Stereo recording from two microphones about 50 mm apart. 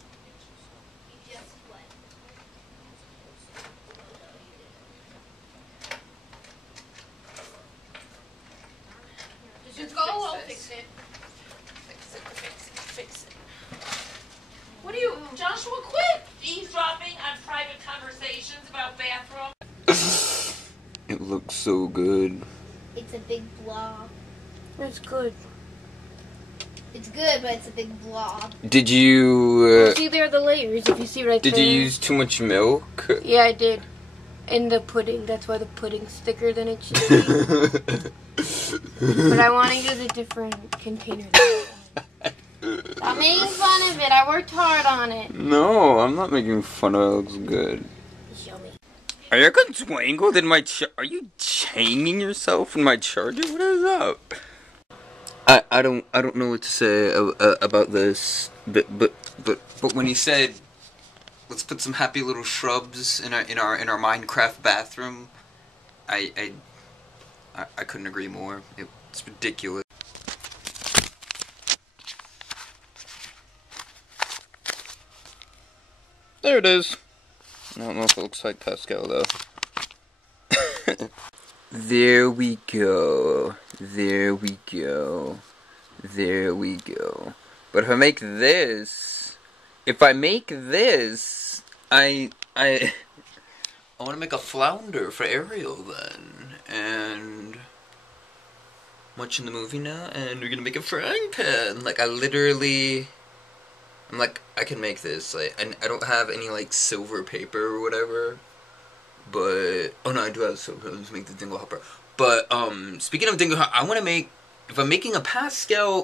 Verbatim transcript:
Just go, I'll fix it. Fix it, fix it, fix it. What are you, Joshua, quit eavesdropping on private conversations about bathroom. It looks so good. It's a big blob. It's good. It's good, but it's a big blob. Did you... Uh, see, there are the layers, if you see right did there. Did you use too much milk? Yeah, I did. In the pudding. That's why the pudding's thicker than it should be. But I want to use a different container. Stop making fun of it. I worked hard on it. No, I'm not making fun of it. It looks good. Show me. Are you contangled in my char- Are you chaining yourself in my charger? What is up? I I don't I don't know what to say uh, uh, about this. But but but but when he said, let's put some happy little shrubs in our in our in our Minecraft bathroom, I I I, I couldn't agree more. It's ridiculous. There it is. I don't know if it looks like Pascal though. There we go. There we go. There we go. But if I make this, if I make this, I I I want to make a flounder for Ariel then, and I'm watching the movie now, and we're gonna make a frying pan. Like I literally. I'm like, I can make this, like, and I don't have any, like, silver paper or whatever, but, oh no, I do have silver, let's make the dingle hopper, but, um, speaking of dingle hopper, I want to make, if I'm making a Pascal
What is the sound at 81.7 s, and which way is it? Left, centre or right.
Speech, right.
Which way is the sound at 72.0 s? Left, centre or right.
Centre.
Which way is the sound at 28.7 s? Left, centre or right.
Centre.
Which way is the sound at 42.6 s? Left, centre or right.
Centre.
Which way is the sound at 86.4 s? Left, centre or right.
Right.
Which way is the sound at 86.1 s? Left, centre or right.
Right.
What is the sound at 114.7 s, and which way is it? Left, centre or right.
Speech, centre.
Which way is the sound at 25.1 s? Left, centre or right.
Right.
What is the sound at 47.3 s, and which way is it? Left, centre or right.
Speech, right.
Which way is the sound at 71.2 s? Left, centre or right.
Centre.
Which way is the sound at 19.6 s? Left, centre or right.
Centre.